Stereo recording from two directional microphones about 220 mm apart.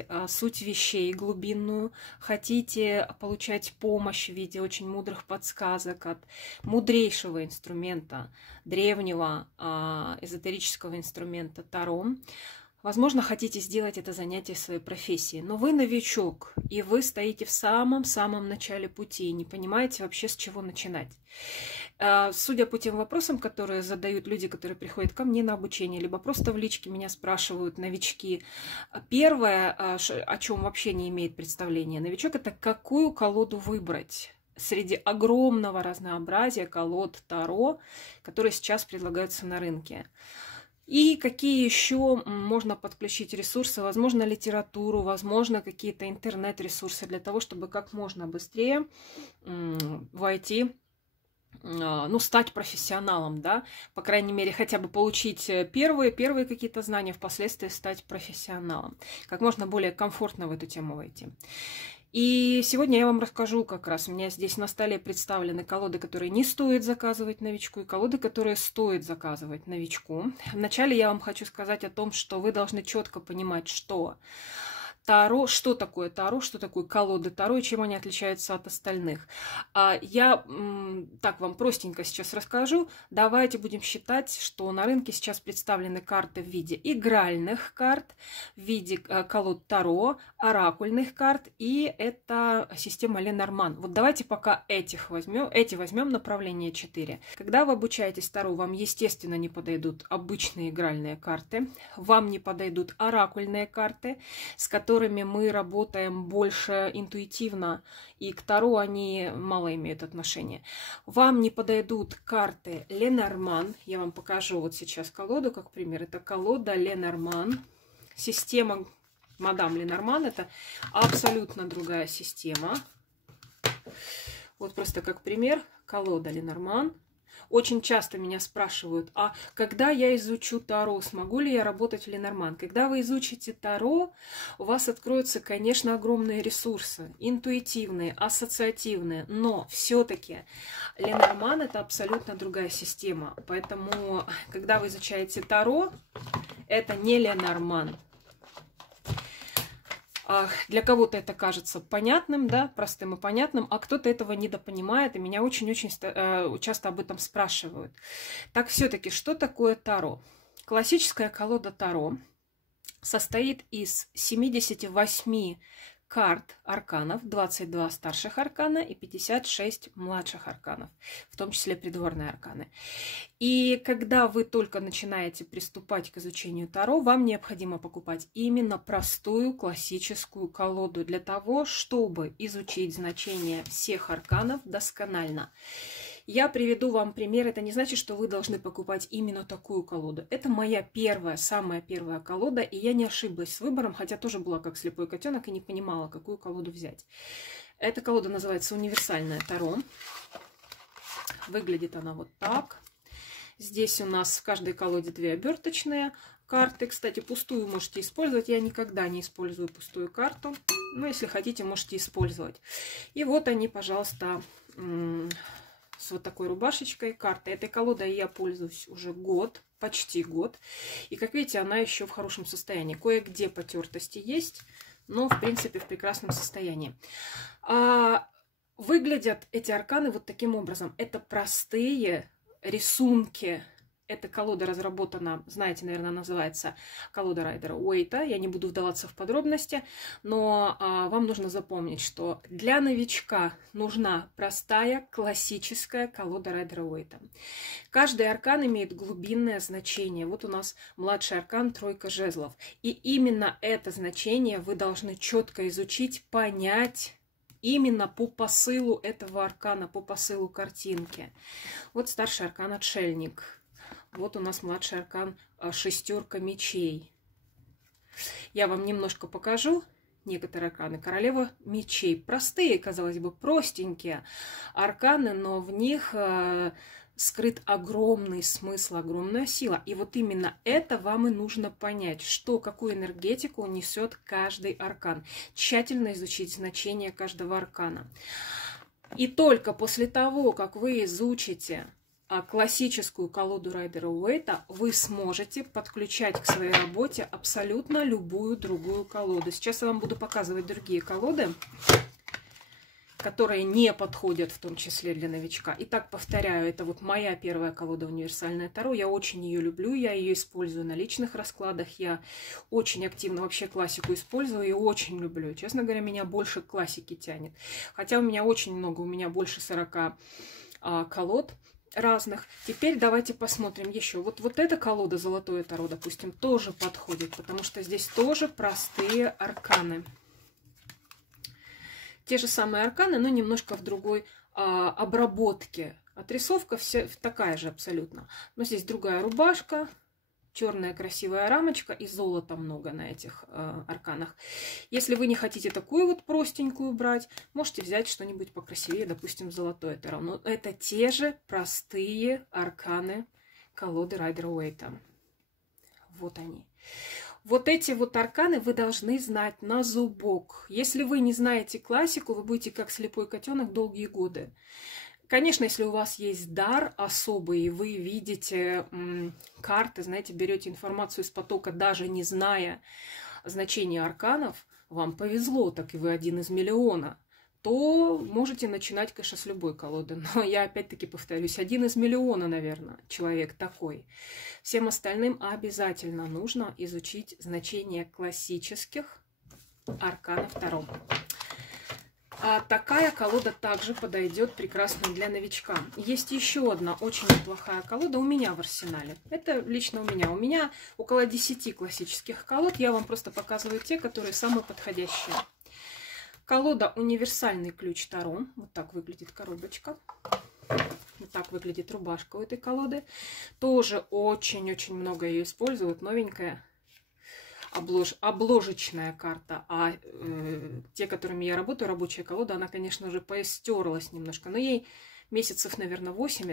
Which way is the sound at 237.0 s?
35° left (ahead or behind).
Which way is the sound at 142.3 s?
35° left (ahead or behind).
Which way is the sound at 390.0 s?
40° left (ahead or behind).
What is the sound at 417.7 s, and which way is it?
Speech, 40° left (ahead or behind).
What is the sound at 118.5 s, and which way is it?
Speech, 35° left (ahead or behind).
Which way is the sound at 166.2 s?
35° left (ahead or behind).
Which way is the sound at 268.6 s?
35° left (ahead or behind).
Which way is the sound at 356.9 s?
40° left (ahead or behind).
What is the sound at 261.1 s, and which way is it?
Speech, 35° left (ahead or behind).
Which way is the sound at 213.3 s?
35° left (ahead or behind).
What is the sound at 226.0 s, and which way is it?
Speech, 35° left (ahead or behind).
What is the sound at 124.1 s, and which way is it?
Speech, 35° left (ahead or behind).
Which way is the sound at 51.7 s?
30° left (ahead or behind).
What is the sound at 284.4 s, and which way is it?
Speech, 40° left (ahead or behind).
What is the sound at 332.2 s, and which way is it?
Speech, 35° left (ahead or behind).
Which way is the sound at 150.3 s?
30° left (ahead or behind).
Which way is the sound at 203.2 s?
35° left (ahead or behind).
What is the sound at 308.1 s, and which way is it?
Speech, 35° left (ahead or behind).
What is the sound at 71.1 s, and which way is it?
Speech, 35° left (ahead or behind).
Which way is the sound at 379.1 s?
40° left (ahead or behind).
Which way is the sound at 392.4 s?
40° left (ahead or behind).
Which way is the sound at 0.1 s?
30° left (ahead or behind).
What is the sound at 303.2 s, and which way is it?
Speech, 40° left (ahead or behind).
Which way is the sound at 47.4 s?
25° left (ahead or behind).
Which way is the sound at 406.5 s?
40° left (ahead or behind).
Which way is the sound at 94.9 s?
30° left (ahead or behind).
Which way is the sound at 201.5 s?
35° left (ahead or behind).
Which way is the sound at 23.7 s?
30° left (ahead or behind).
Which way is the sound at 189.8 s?
35° left (ahead or behind).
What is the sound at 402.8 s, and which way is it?
Speech, 35° left (ahead or behind).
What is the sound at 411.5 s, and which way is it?
Speech, 35° left (ahead or behind).